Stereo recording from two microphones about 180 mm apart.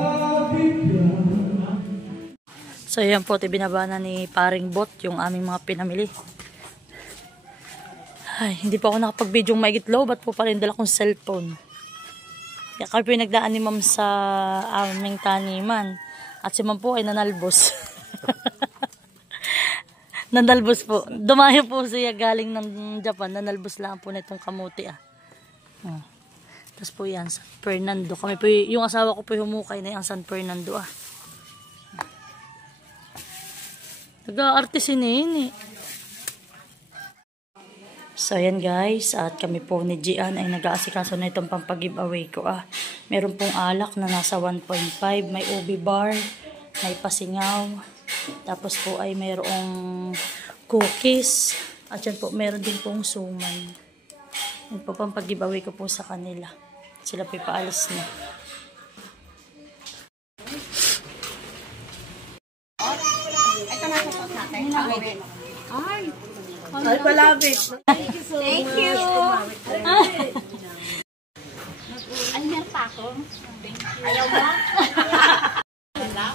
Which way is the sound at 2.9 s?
5° left (ahead or behind).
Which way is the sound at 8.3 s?
Centre (ahead or behind).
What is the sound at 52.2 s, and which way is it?
Speech, 15° right (ahead or behind).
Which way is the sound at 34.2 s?
25° left (ahead or behind).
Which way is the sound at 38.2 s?
Centre (ahead or behind).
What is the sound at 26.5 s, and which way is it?
Speech, 20° left (ahead or behind).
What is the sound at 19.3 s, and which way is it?
Speech, 5° left (ahead or behind).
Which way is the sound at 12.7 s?
Centre (ahead or behind).